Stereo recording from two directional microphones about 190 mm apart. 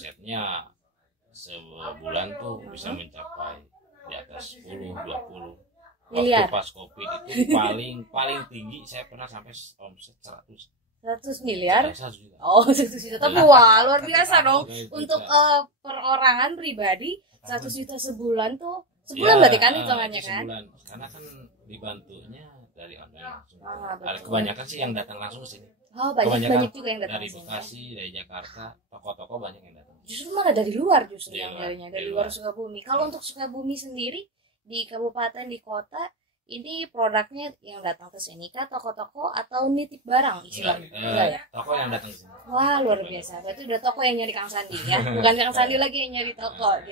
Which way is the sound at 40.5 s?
45° right (ahead or behind).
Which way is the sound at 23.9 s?
35° right (ahead or behind).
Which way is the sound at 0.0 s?
35° right (ahead or behind).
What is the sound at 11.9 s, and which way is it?
Speech, 40° right (ahead or behind).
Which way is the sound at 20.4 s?
40° right (ahead or behind).